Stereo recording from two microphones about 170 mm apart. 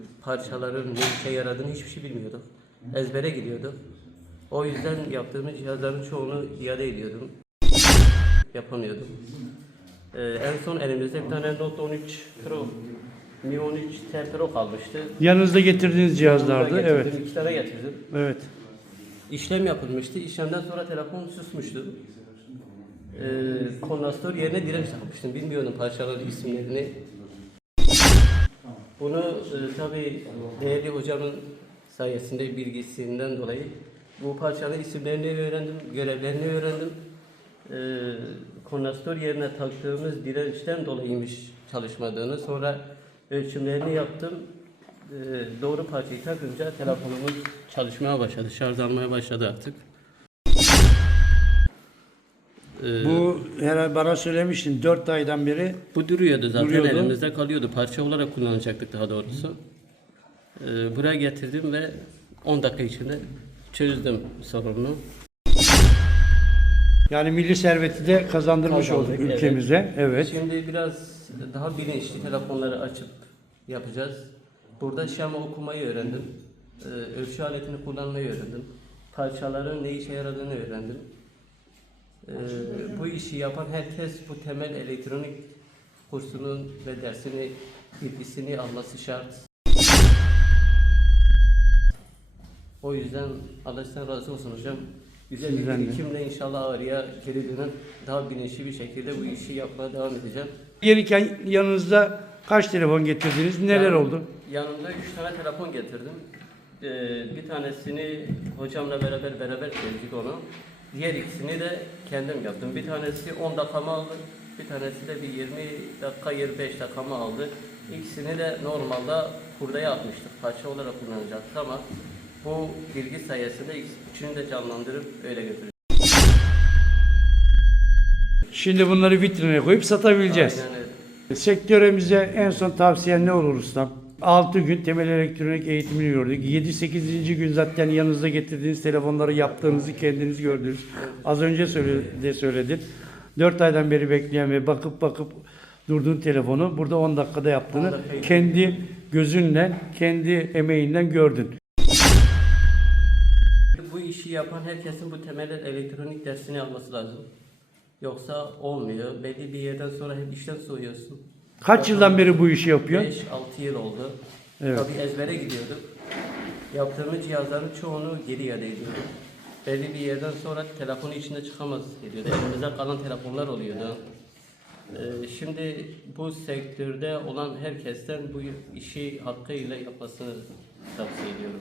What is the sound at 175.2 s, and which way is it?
A man's voice, 10° right (ahead or behind).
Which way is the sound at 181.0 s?
10° right (ahead or behind).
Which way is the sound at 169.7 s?
5° right (ahead or behind).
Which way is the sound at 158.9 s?
10° right (ahead or behind).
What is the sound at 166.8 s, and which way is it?
A man's voice, 15° right (ahead or behind).